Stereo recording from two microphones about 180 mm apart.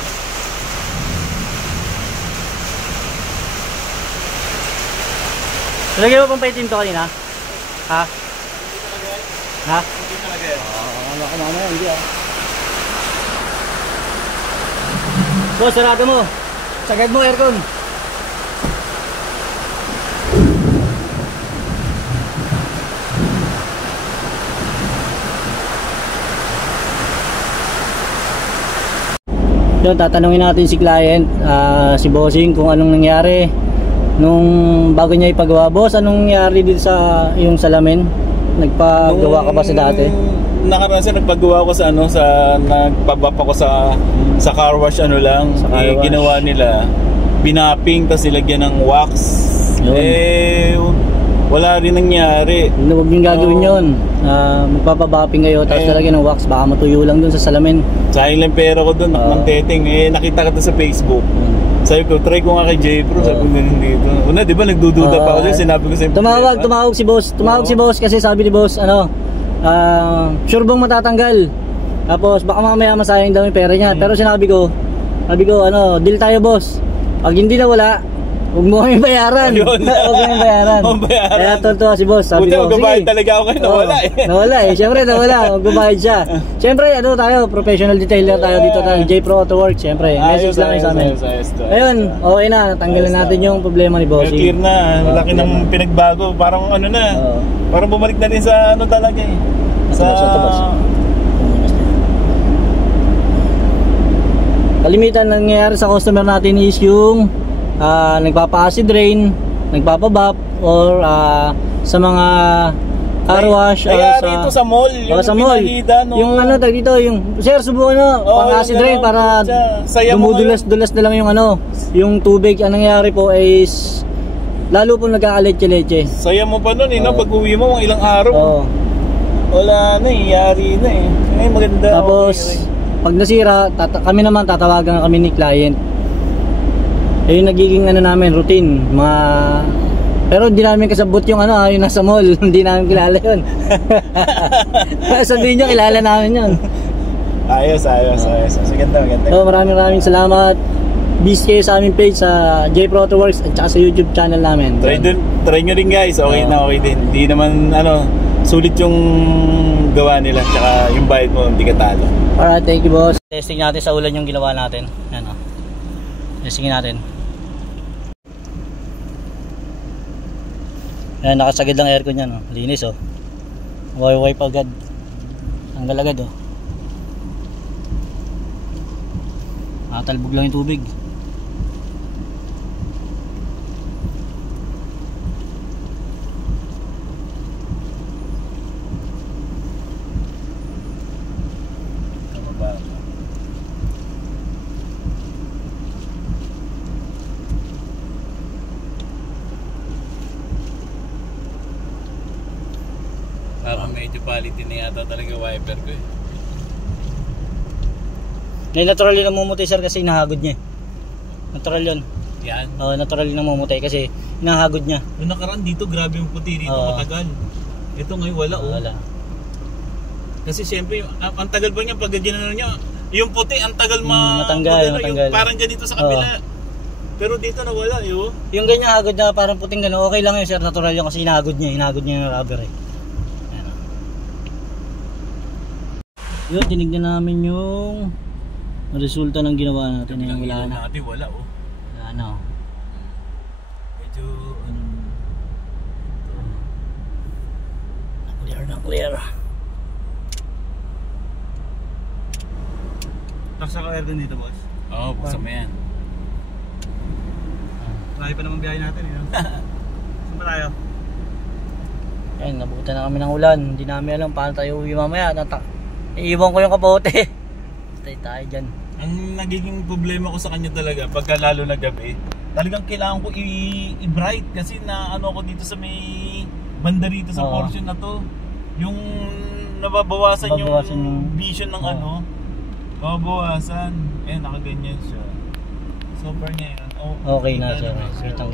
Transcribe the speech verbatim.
Lagay mo pang paitim to kanina? Ha? Ha? Hindi talaga yan. Oo, ano ako mamaya, hindi ah. So, sarado mo. Sagad mo, aircon. Yun, tatanungin natin si client, uh, si Bossing, kung anong nangyari nung bago niya ipagawa. Boss, anong nangyari dito sa yung salamin? Nagpagawa ka ba sa dati? Nakaraan siya, nagpagawa ko sa ano, sa nagpabap ako sa sa car wash, ano lang, eh, ginawa nila, binapping, tapos nilagyan ng wax. Yun. Eh, wala rin nangyari. Huwag yung gagawin oh. yun. Uh, magpapabapping kayo, tapos eh, lagyan ng wax, baka matuyo lang dun sa salamin. Sayang lang pera ko dun, uh, ng teteng. Eh, nakita ka sa Facebook. Hmm. Sabi ko, try ko nga kay J-Pro, uh, sabi ko ganun dito. Una, di ba, nagdududa uh, pa ako dun, sinabi ko sa Tumawag, pa. tumawag si boss. Tumawag uh, si boss kasi sabi ni boss, ano, uh, sure bang matatanggal? Tapos, baka mamaya masayang daw yung pera niya. Hmm. Pero sinabi ko, sabi ko, ano, deal tayo boss. Pag hindi na wala, huwag mo kami bayaran. Huwag mo kami bayaran. Kaya tuwa si boss. Sabi ko, sige. Talaga ako kayo, nawala eh. Nawala eh. Siyempre nawala. Magbabayad siya. Siyempre, ano tayo, professional detailer tayo dito tayo. J-Pro Auto Works. Siyempre, message lang kayo sa amin. Ayun, okay na. Tanggalin natin yung problema ni Bossing. Clear na. Laki ng pinagbago. Parang ano na. Parang bumalik na rin sa ano talaga eh. Sa... kalimitan nangyayari sa customer natin is yung Uh, nagpapa-acid rain, nagpapa-bap, or uh, sa mga car wash. Kaya rito sa mall, yung sa mall, no? Yung ano tag dito, yung sir subukan no, oh, pang-acid rain para dumudulas-dulas na lang yung ano, yung tubig. Ang nangyari po is lalo po nagkaka-leche-leche. Saya mo pa nun eh, oh. no? Pag-uwi mo, mga ilang araw. Oh. Wala na eh, yari na eh. Ay, maganda. Tapos, okay, pag nasira, kami naman tatawagan kami ni client. Eh, yung nagiging ano namin, routine, mga... Pero hindi namin kasabot yung ano, yung nasa mall. Hindi namin kilala yun. Sabihin nyo, kilala namin yun. Ayos, ayos, uh, ayos. So, ganda, ganda. So, maraming maraming salamat. Bis kayo sa aming page sa J-Pro Auto Works at saka sa YouTube channel namin. Try, dun, try nyo rin guys, okay uh, na okay din. Hindi naman, ano, sulit yung gawa nila. Tsaka yung bayad mo, hindi ka talo. Alright, thank you boss. Testing natin sa ulan yung ginawa natin. Yan o. Testingin natin. Ayan, nakasagad lang aircon yan, oh. Linis oh. Wipe agad. Tanggal agad oh. Nakatalbog lang yung tubig. Parang medyo quality na yata talaga wiper ko eh. May natural yun namumuti sir kasi inahagod niya. Natural yun. Yan? Oo, uh, natural yun namumuti kasi inahagod niya. Yung nakaraan dito, grabe yung puti rito, uh, matagal. Ito ngayon wala oh. Wala. Kasi siyempre, ang, ang tagal ba niya pag ganyan niya, yung puti, ang tagal ma... Matanggal, modelo, matanggal. Yung parang ganito sa kabila. Uh, Pero dito nawala yun. Yung ganyan hagod na parang puting gano'n, okay lang yun sir, natural yun kasi inahagod niya, inahagod niya yung rubber eh. Yun, tinignan namin yung resulta ng ginawa natin. Yung wala na. Natin, wala oh. Wala na oh. Medyo ano, clear na clear. Taksa ka air dito boss? Oo, oh, buksan mo yan. Marami pa naman biyahe natin eh. Saan ba tayo? Ayan, nabutan na kami ng ulan. Hindi namin alam paano tayo uwi mamaya. Iiwan ko yung kapote. Stay tayo dyan. Ang nagiging problema ko sa kanya talaga pagka lalo na gabi, talagang kailangan ko i-bright kasi na ano ako dito sa may banda rito sa oh. portion na to. Yung nababawasan, nababawasan yung, yung vision ng oh. ano, nababawasan. Eh nakaganyan siya. So far niya yun. Oh, okay na siya.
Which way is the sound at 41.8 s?
25° left (ahead or behind).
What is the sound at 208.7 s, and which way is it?
Speech, 45° left (ahead or behind).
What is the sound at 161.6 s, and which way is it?
Speech, 10° left (ahead or behind).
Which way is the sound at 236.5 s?
35° left (ahead or behind).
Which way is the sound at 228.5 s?
55° left (ahead or behind).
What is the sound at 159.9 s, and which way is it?
Speech, 65° left (ahead or behind).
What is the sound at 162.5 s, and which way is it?
Speech, 15° right (ahead or behind).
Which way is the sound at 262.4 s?
Centre (ahead or behind).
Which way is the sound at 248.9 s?
5° left (ahead or behind).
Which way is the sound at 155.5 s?
75° left (ahead or behind).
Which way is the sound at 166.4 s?
15° left (ahead or behind).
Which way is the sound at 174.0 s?
50° left (ahead or behind).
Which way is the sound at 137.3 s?
10° right (ahead or behind).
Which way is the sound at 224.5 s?
55° left (ahead or behind).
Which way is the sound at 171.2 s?
45° left (ahead or behind).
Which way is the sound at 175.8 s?
30° left (ahead or behind).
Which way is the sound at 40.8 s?
70° left (ahead or behind).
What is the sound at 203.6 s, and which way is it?
Speech, 55° left (ahead or behind).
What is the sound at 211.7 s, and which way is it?
Speech, 50° left (ahead or behind).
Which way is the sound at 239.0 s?
35° left (ahead or behind).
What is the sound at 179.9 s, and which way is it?
Speech, 50° left (ahead or behind).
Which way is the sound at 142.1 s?
10° right (ahead or behind).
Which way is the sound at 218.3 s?
60° left (ahead or behind).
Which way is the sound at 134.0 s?
10° right (ahead or behind).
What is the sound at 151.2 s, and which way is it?
Speech, 10° right (ahead or behind).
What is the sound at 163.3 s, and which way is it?
Speech, 10° left (ahead or behind).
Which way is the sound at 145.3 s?
10° right (ahead or behind).